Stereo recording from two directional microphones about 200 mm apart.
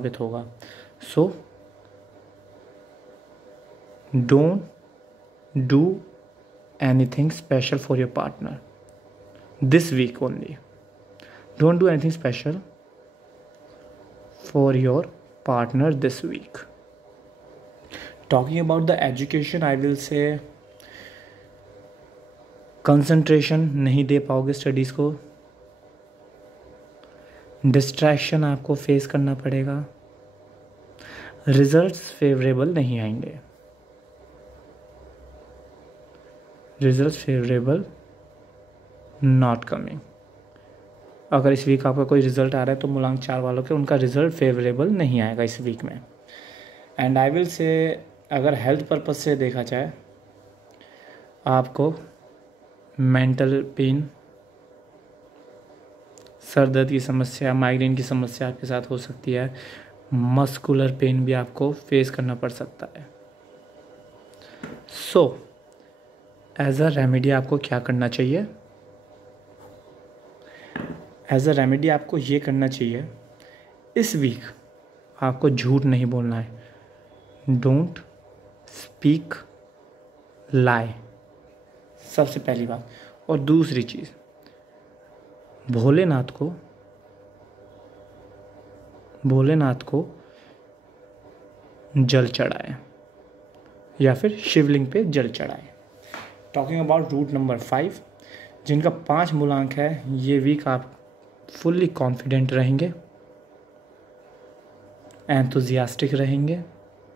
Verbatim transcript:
होगा। So don't do anything special for your partner this week only. Don't do anything special for your partner this week. Talking about the education, I will say concentration नहीं दे पाओगे studies को, distraction आपको face करना पड़ेगा, results favourable नहीं आएंगे, results favourable not coming. अगर इस वीक आपका कोई रिजल्ट आ रहा है तो मूलांक चार वालों के उनका रिजल्ट फेवरेबल नहीं आएगा इस वीक में। एंड आई विल से अगर हेल्थ पर्पस से देखा जाए, आपको मेंटल पेन, सर दर्द की समस्या, माइग्रेन की समस्या आपके साथ हो सकती है, मस्कुलर पेन भी आपको फेस करना पड़ सकता है। सो एज अ रेमेडी आपको क्या करना चाहिए? एज अ रेमेडी आपको ये करना चाहिए, इस वीक आपको झूठ नहीं बोलना है। डोंट स्पीक लाई, सबसे पहली बात। और दूसरी चीज़, भोलेनाथ को भोलेनाथ को जल चढ़ाएं या फिर शिवलिंग पे जल चढ़ाएं। Talking about root number five, जिनका पांच मूलांक है, ये वीक आप फुल्ली कॉन्फिडेंट रहेंगे, एंथुजियास्टिक रहेंगे,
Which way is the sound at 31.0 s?
5° left (ahead or behind).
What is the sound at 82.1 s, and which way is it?
Speech, 25° right (ahead or behind).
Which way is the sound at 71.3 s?
15° right (ahead or behind).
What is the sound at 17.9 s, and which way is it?
Speech, 15° right (ahead or behind).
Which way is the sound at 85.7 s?
Centre (ahead or behind).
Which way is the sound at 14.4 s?
5° left (ahead or behind).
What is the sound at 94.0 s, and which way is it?
Speech, centre (ahead or behind).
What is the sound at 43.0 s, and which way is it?
Speech, 10° right (ahead or behind).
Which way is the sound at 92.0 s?
5° left (ahead or behind).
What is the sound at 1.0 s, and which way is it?
Speech, centre (ahead or behind).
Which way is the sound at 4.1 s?
5° left (ahead or behind).